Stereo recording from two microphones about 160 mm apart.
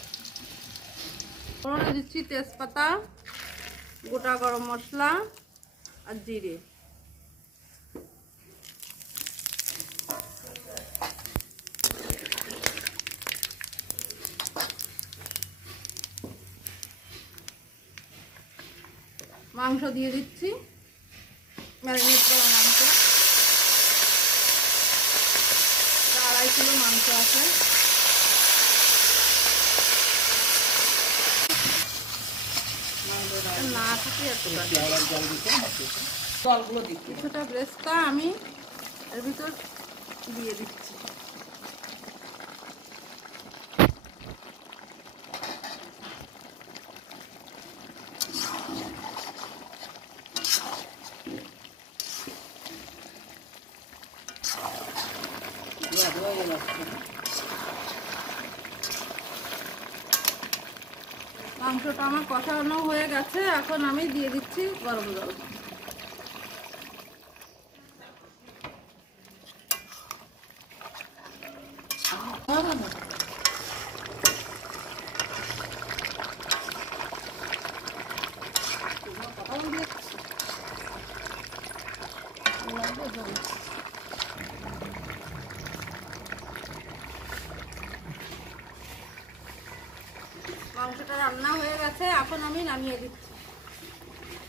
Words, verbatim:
ফোড়নে দিচ্ছি তেজপাতা, গোটা গরম মশলা আর জিরে। মাংস দিয়ে দিচ্ছি, ম্যারিনেট করা মাংস, আড়াই কিলো মাংস আছে। না থাকে কিছুটা ব্রেস্তা আমি এর ভিতর দিয়ে দিচ্ছি। মাংসটা আমার কষানো হয়ে গেছে, এখন আমি দিয়ে দিচ্ছি গরম জল। মাংসটা রান্না হয়ে গেছে, এখন আমি নামিয়ে দিচ্ছি।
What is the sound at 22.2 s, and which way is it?
Steam, 15° left (ahead or behind).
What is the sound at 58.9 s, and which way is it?
Cutlery, 15° left (ahead or behind).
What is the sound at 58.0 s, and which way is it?
Boat, 10° left (ahead or behind).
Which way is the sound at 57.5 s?
10° left (ahead or behind).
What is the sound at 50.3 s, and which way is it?
Stir, 25° left (ahead or behind).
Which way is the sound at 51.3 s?
30° left (ahead or behind).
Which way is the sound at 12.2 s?
10° left (ahead or behind).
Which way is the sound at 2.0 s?
Centre (ahead or behind).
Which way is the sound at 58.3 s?
15° left (ahead or behind).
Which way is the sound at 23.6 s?
10° left (ahead or behind).